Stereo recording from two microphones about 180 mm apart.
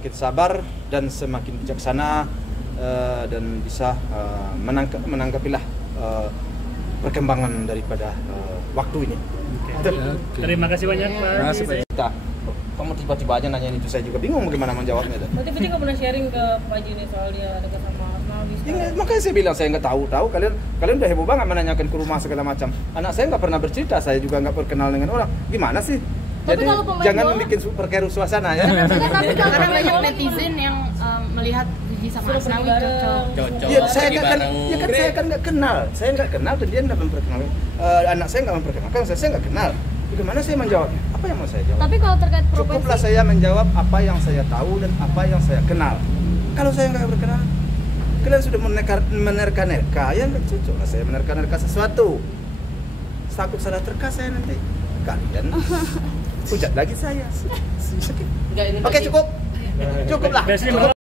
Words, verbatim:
Semakin sabar dan semakin bijaksana uh, dan bisa uh, menangkap menanggapilah uh, perkembangan daripada uh, waktu ini. Okay. Okay. Terima kasih banyak Pak. Terima kasih. Kamu tiba-tiba aja nanyain itu, saya juga bingung bagaimana menjawabnya. Berarti Putih nggak pernah sharing ke Pak Juni soal dia dekat sama Asma? Ya, makanya saya bilang saya nggak tahu. Tahu kalian kalian udah heboh banget menanyakan ke rumah segala macam. Anak saya nggak pernah bercerita, saya juga nggak berkenal dengan orang. Gimana sih? Jadi jangan bola, bikin perkeruh suasana ya. Tapi karena banyak netizen yang um, melihat Gigi sama Asnawi cocok. Cocok. Ya, saya kan, ya kan saya kan nggak kenal. Saya nggak kenal dan dia nggak memperkenalkan. Uh, anak saya nggak memperkenalkan, saya saya nggak kenal. Bagaimana saya menjawabnya? Apa yang mau saya jawab? Tapi kalau terkait profesi, cukuplah saya menjawab apa yang saya tahu dan apa yang saya kenal. Kalau saya nggak berkenal, kalian sudah menerka-nerka, ya nggak cocok lah saya menerka-nerka sesuatu. Takut salah terka saya nanti. Kalian hujat lagi saya. Oke, okay, cukup. Cukup lah.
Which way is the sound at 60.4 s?
55° right (ahead or behind).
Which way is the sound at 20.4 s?
10° left (ahead or behind).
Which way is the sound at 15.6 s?
65° right (ahead or behind).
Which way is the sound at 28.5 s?
20° left (ahead or behind).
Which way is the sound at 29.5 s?
60° right (ahead or behind).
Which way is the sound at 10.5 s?
60° right (ahead or behind).